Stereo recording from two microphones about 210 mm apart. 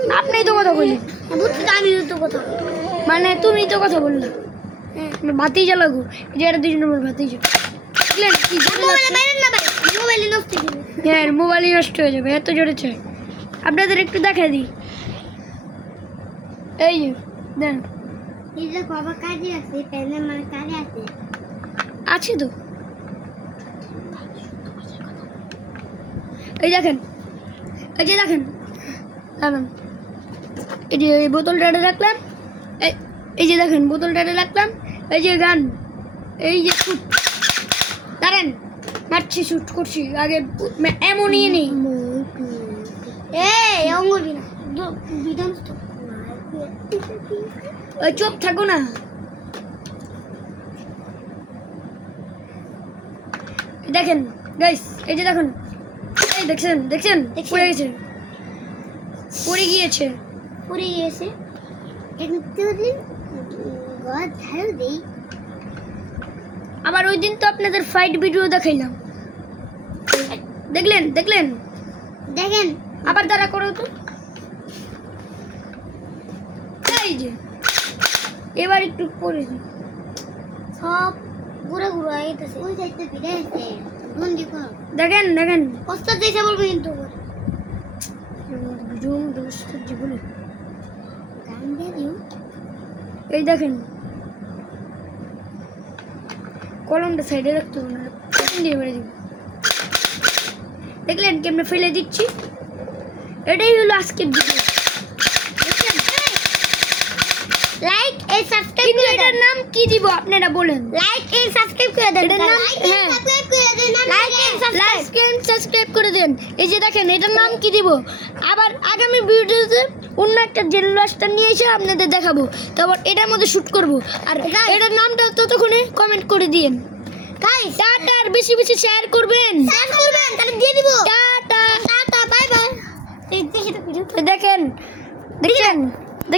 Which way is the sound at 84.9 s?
5° right (ahead or behind).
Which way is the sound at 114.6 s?
10° left (ahead or behind).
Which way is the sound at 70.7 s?
5° right (ahead or behind).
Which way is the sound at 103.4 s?
5° right (ahead or behind).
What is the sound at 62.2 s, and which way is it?
A child's voice, 10° right (ahead or behind).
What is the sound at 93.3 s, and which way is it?
A woman's voice, 10° right (ahead or behind).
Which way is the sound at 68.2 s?
5° right (ahead or behind).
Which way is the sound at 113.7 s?
20° left (ahead or behind).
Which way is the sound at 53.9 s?
5° right (ahead or behind).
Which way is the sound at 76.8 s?
15° right (ahead or behind).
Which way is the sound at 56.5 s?
5° right (ahead or behind).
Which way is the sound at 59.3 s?
Centre (ahead or behind).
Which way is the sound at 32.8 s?
5° right (ahead or behind).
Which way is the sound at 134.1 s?
10° right (ahead or behind).